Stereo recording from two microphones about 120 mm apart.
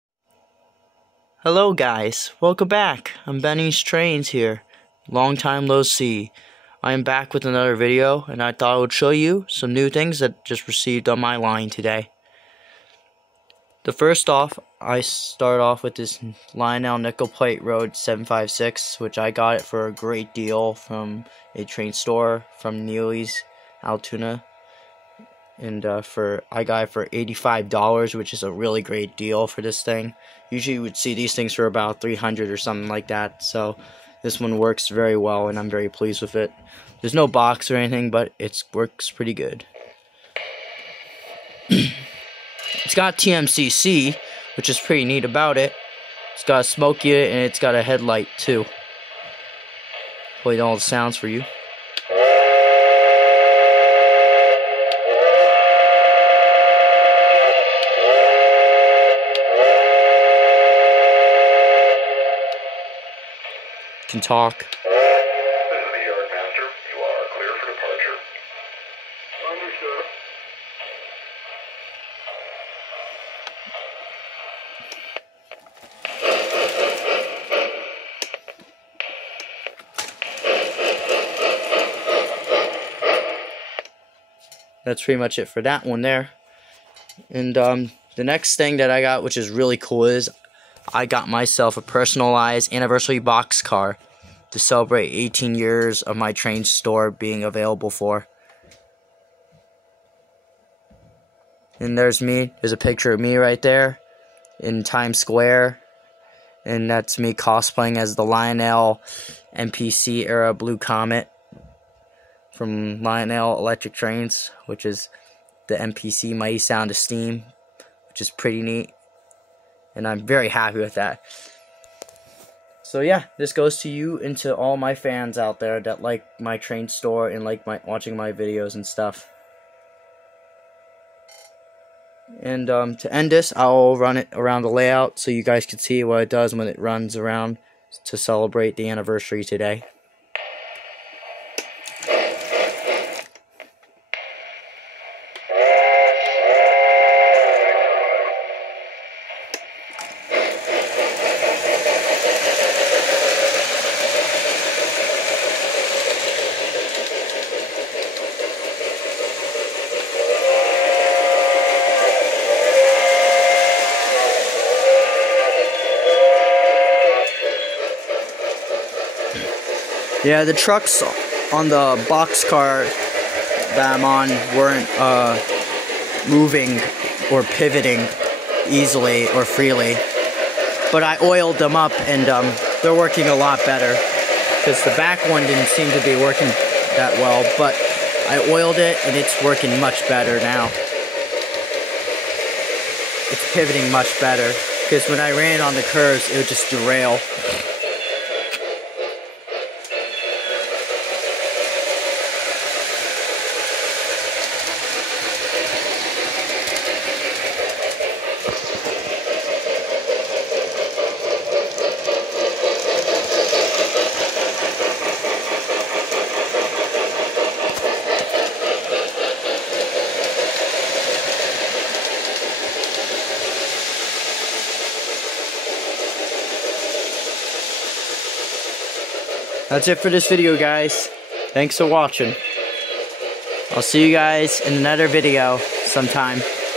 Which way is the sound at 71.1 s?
45° right (ahead or behind).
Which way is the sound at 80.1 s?
80° right.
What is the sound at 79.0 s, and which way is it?
Radio, 65° right (ahead or behind).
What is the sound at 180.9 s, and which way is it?
Speech, 5° left (ahead or behind).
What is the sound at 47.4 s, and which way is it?
Speech, 5° right (ahead or behind).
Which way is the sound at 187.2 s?
Centre (ahead or behind).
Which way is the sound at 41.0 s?
Centre (ahead or behind).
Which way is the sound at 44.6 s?
5° right (ahead or behind).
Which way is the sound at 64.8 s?
25° right (ahead or behind).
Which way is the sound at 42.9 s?
5° right (ahead or behind).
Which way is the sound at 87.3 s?
5° right (ahead or behind).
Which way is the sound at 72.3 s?
25° right (ahead or behind).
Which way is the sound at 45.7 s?
45° right (ahead or behind).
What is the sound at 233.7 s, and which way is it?
Speech, 5° left (ahead or behind).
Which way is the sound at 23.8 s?
5° left (ahead or behind).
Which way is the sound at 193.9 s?
Centre (ahead or behind).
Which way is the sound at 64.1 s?
15° right (ahead or behind).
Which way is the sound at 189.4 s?
5° left (ahead or behind).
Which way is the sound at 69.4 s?
45° right (ahead or behind).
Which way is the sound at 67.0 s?
40° right (ahead or behind).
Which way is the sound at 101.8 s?
20° left (ahead or behind).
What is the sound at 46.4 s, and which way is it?
Speech, 10° right (ahead or behind).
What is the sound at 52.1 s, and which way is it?
Steam whistle, 45° right (ahead or behind).